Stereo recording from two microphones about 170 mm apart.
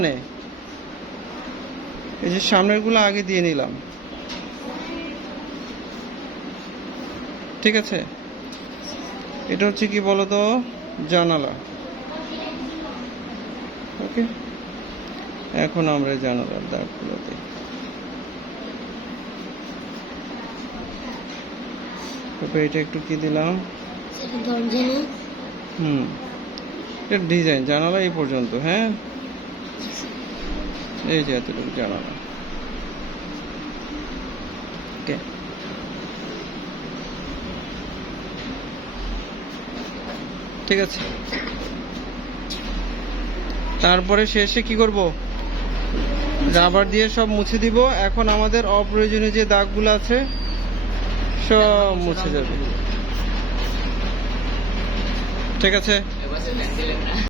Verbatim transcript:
এই যে সামনেরগুলো আগে দিয়ে নিলাম, ঠিক আছে। এটা হচ্ছে কি বলতো, জানালা। ওকে, এখন আমরা জানালার দাগগুলোতে এটা একটু কি দিলাম, হুম এটা ডিজাইন জানালা এই পর্যন্ত। হ্যাঁ, এই যে এতটুকু জানালা। ওকে, ঠিক আছে। তারপরে শেষে কি করব, রাবার দিয়ে সব মুছে দিব। এখন আমাদের অপ্রয়োজনীয় যে দাগগুলো আছে সব মুছে যাবে, ঠিক আছে।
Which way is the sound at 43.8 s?
60° right (ahead or behind).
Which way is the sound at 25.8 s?
45° right (ahead or behind).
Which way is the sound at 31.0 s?
50° right (ahead or behind).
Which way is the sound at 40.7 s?
60° right (ahead or behind).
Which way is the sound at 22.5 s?
45° right (ahead or behind).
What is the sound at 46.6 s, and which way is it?
Speech, 55° right (ahead or behind).